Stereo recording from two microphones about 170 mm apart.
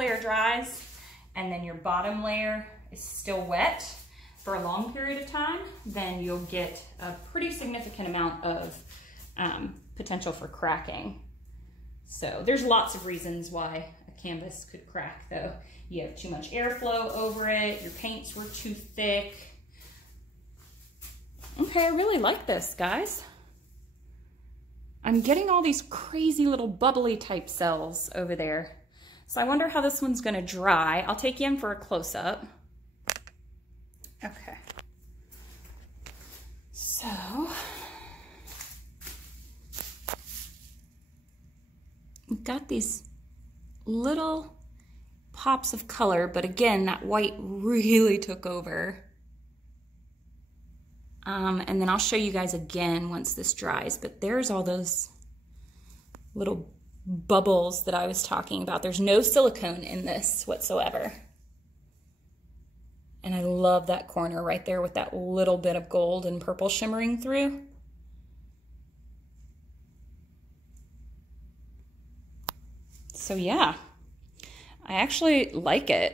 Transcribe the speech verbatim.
layer dries and then your bottom layer is still wet for a long period of time, then you'll get a pretty significant amount of um, potential for cracking. So there's lots of reasons why a canvas could crack though. You have too much airflow over it, your paints were too thick. Okay, I really like this, guys. I'm getting all these crazy little bubbly type cells over there. So I wonder how this one's gonna dry. I'll take you in for a close-up. Okay. So, we've got these little pops of color, but again, that white really took over. Um, and then I'll show you guys again once this dries, but there's all those little bubbles that I was talking about. There's no silicone in this whatsoever. And I love that corner right there with that little bit of gold and purple shimmering through. So yeah, I actually like it.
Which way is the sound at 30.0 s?
Centre (ahead or behind).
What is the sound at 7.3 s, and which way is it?
A woman's voice, 35° left (ahead or behind).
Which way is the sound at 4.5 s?
20° left (ahead or behind).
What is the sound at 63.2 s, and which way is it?
Speech, centre (ahead or behind).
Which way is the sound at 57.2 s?
Centre (ahead or behind).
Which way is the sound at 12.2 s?
35° left (ahead or behind).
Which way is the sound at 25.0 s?
45° right (ahead or behind).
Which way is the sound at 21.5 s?
35° left (ahead or behind).